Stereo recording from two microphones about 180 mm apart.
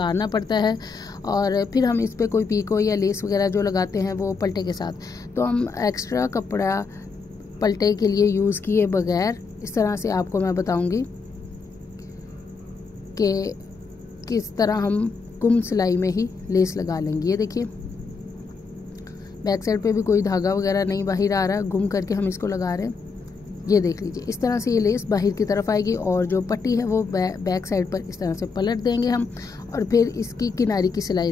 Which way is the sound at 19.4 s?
20° left (ahead or behind).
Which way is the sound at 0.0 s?
20° left (ahead or behind).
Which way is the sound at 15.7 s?
15° left (ahead or behind).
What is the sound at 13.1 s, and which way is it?
A woman's voice, 20° left (ahead or behind).